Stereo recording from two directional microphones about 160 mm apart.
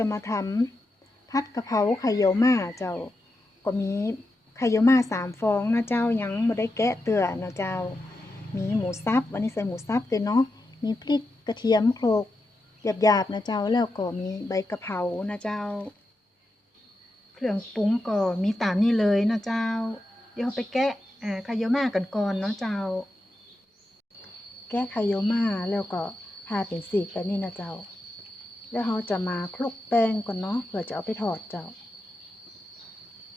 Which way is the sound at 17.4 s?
Centre (ahead or behind).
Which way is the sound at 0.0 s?
20° left (ahead or behind).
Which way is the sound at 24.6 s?
10° left (ahead or behind).